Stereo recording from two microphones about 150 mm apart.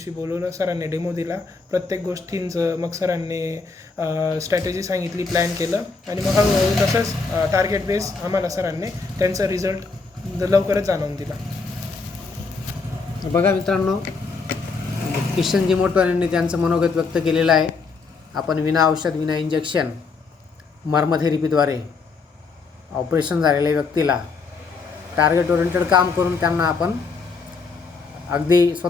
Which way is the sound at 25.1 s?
10° right (ahead or behind).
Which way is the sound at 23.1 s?
5° right (ahead or behind).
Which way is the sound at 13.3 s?
15° left (ahead or behind).